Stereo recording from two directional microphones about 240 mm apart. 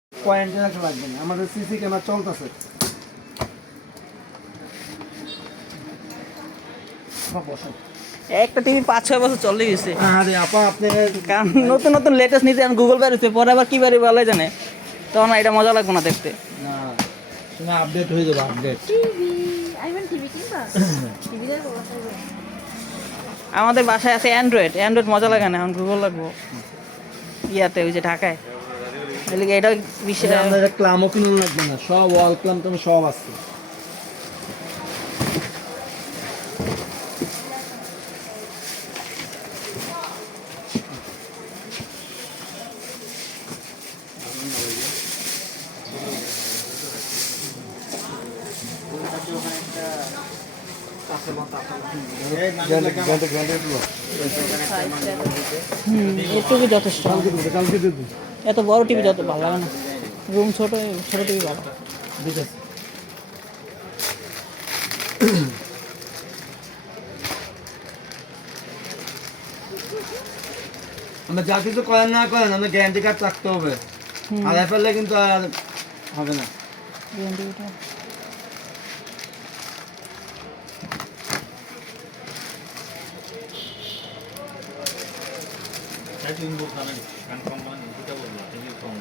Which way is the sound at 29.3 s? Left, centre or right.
Centre.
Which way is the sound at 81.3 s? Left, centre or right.
Centre.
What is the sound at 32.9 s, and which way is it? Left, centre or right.
Speech, right.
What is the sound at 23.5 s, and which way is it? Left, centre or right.
Speech, centre.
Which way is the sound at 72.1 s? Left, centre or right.
Right.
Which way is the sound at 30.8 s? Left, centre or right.
Right.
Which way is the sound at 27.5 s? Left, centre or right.
Centre.